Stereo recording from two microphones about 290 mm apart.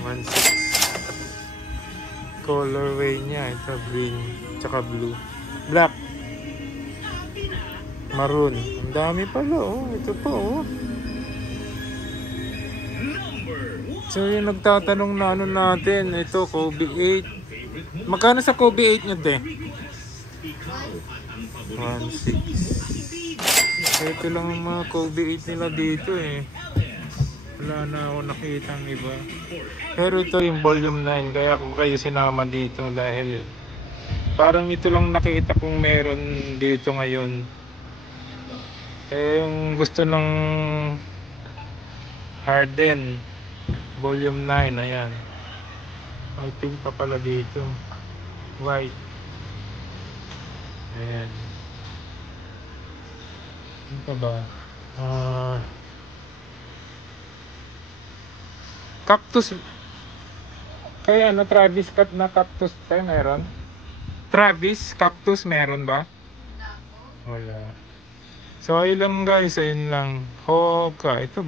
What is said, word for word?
one six. Colorway niya, ito green, tsaka blue. Black. Maroon. Ang dami pala, oh. Ito po, oh. So, yung nagtatanong na ano natin, ito, Kobe eight. Magkano sa Kobe eight nyo, te? one six. Ito lang ang mga Kobe eight nila dito, eh. Wala na ako nakita ang iba. Pero ito yung volume nine, kaya ako kayo sinama dito dahil parang ito lang nakita kong meron dito ngayon. Eh, yung gusto ng Harden volume nine, ayan. I think pa pala dito. White. Ayan. Ano pa ba? Ah... Uh, Cactus. Kaya ano, Travis Scott na cactus tayo meron? Travis, cactus meron ba? Wala. So ayun lang guys, ayun lang. Hoka, ito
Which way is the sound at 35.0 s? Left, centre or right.
Centre.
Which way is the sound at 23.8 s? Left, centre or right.
Centre.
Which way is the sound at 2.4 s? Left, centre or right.
Centre.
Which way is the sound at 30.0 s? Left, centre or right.
Centre.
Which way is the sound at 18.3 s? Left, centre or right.
Centre.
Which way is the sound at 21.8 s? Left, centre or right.
Centre.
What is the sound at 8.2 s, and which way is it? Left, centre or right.
Speech, centre.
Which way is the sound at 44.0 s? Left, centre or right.
Centre.